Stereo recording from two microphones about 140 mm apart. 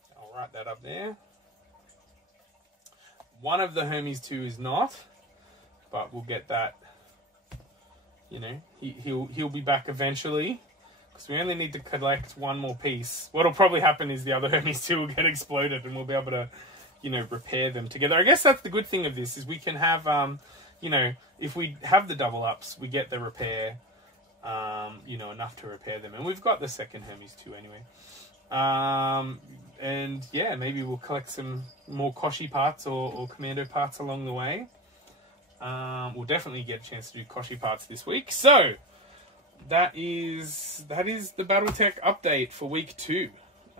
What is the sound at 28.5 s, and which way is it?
Speech, 25° right (ahead or behind).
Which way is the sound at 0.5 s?
35° right (ahead or behind).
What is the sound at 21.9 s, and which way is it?
Speech, 25° right (ahead or behind).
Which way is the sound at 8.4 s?
35° right (ahead or behind).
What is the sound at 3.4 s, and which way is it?
Speech, 25° right (ahead or behind).